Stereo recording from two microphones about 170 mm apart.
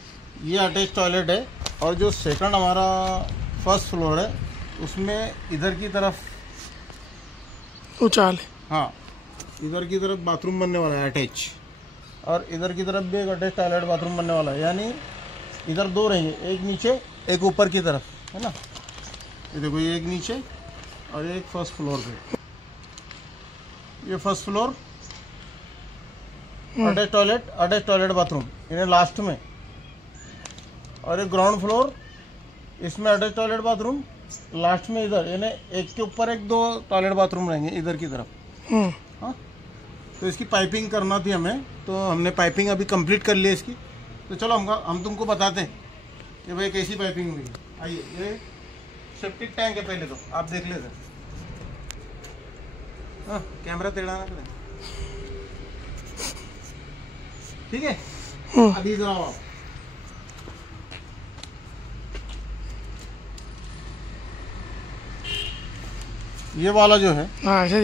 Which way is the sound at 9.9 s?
45° left (ahead or behind).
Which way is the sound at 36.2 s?
5° right (ahead or behind).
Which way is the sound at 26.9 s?
15° left (ahead or behind).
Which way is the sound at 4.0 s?
15° left (ahead or behind).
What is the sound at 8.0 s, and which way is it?
Speech, 10° right (ahead or behind).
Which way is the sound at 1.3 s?
5° right (ahead or behind).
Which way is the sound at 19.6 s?
Centre (ahead or behind).